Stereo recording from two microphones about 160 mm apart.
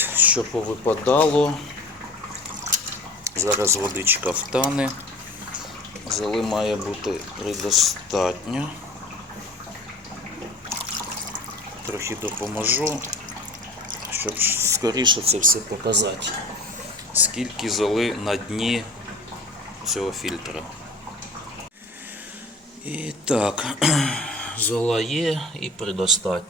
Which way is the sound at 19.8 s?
Centre (ahead or behind).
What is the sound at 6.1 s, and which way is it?
Speech, centre (ahead or behind).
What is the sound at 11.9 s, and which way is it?
Speech, 15° right (ahead or behind).